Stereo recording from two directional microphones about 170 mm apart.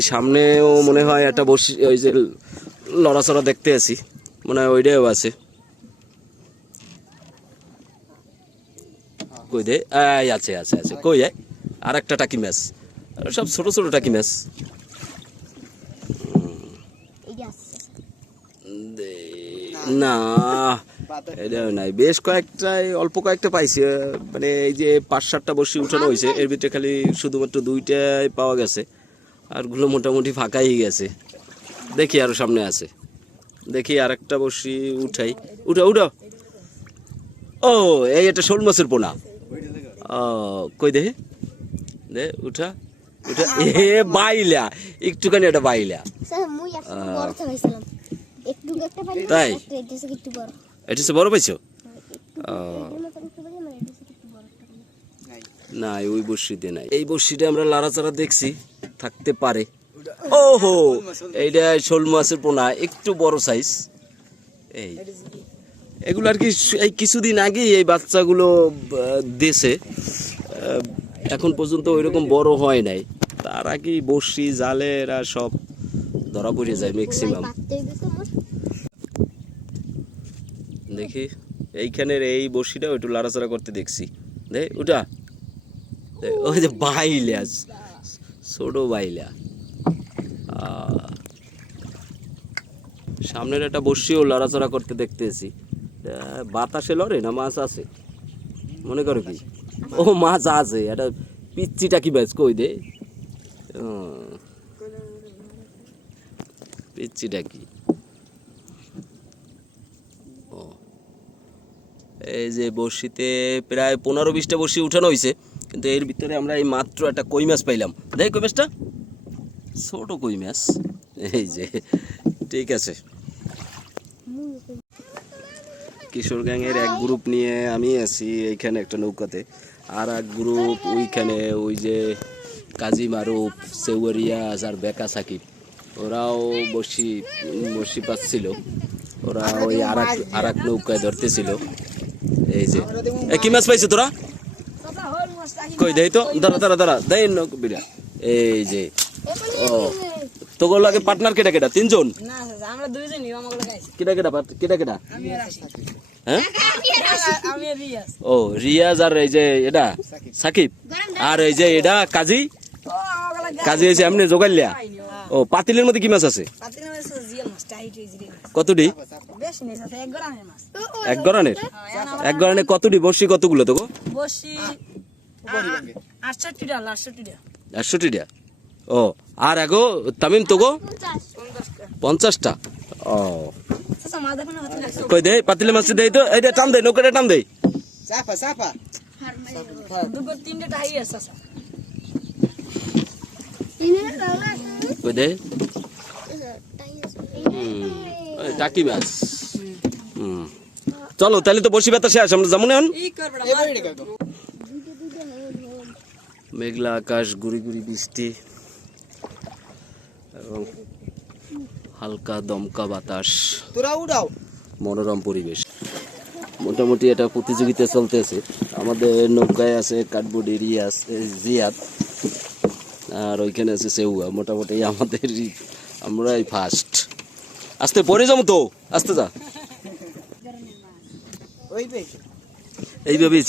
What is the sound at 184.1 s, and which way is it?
A woman's voice, 35° left (ahead or behind).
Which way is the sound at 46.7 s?
Centre (ahead or behind).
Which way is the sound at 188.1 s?
35° left (ahead or behind).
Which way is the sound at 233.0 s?
15° right (ahead or behind).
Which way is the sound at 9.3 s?
5° right (ahead or behind).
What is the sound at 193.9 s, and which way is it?
Speech, 80° right.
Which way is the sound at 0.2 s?
25° right (ahead or behind).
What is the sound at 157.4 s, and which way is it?
Speech, centre (ahead or behind).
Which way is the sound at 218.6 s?
10° left (ahead or behind).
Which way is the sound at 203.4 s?
30° left (ahead or behind).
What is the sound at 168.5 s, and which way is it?
Speech, centre (ahead or behind).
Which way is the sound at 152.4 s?
10° right (ahead or behind).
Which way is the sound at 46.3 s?
20° left (ahead or behind).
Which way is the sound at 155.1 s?
55° left (ahead or behind).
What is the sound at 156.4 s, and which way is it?
A child's voice, 55° right (ahead or behind).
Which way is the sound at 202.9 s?
60° right (ahead or behind).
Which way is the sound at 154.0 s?
5° right (ahead or behind).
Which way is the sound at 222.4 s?
Centre (ahead or behind).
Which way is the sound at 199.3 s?
Centre (ahead or behind).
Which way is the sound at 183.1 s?
20° left (ahead or behind).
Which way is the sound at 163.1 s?
10° left (ahead or behind).